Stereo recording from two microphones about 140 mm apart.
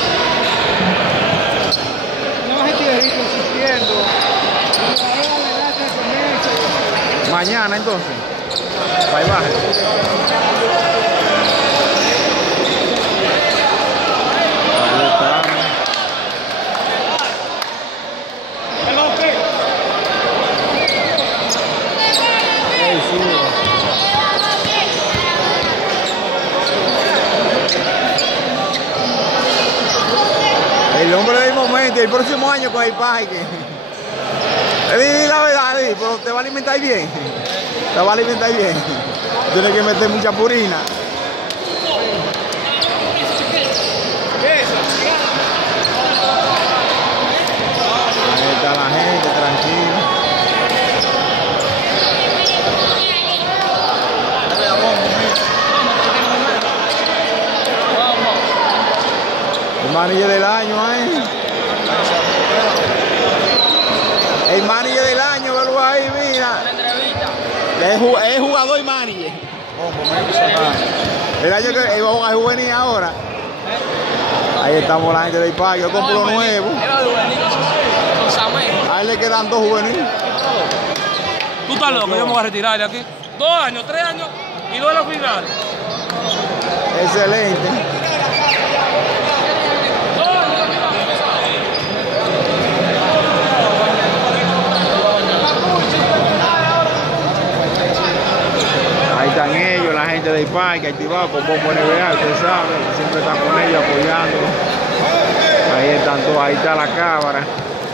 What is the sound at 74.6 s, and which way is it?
Speech, 25° left (ahead or behind).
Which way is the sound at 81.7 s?
5° left (ahead or behind).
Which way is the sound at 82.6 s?
5° left (ahead or behind).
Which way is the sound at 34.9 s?
20° left (ahead or behind).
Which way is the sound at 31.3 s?
15° left (ahead or behind).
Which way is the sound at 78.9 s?
30° left (ahead or behind).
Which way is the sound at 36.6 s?
15° left (ahead or behind).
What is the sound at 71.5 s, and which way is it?
Speech, 25° left (ahead or behind).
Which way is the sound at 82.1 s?
20° left (ahead or behind).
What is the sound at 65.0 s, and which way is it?
Basketball bounce, 20° left (ahead or behind).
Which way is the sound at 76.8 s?
20° left (ahead or behind).